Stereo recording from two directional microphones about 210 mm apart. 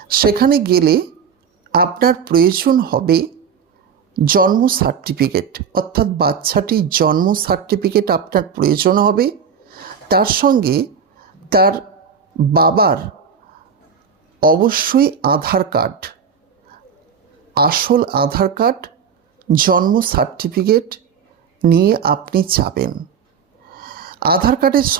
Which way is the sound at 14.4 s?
45° right (ahead or behind).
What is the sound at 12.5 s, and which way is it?
Speech, 45° right (ahead or behind).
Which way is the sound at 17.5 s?
45° right (ahead or behind).